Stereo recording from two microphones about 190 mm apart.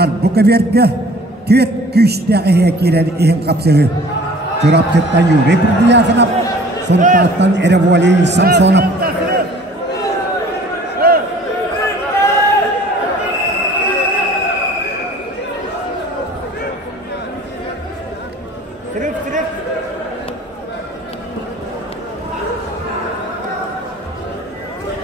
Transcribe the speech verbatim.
Bukaverga tüet güçtəği kiren ehin kapsığı. Çorapçıttan Reprdi yakınap, son taraftan Erevoli Samsonov.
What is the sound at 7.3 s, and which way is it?
A man's voice, 65° right (ahead or behind).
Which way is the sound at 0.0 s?
55° right (ahead or behind).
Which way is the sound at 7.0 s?
45° right (ahead or behind).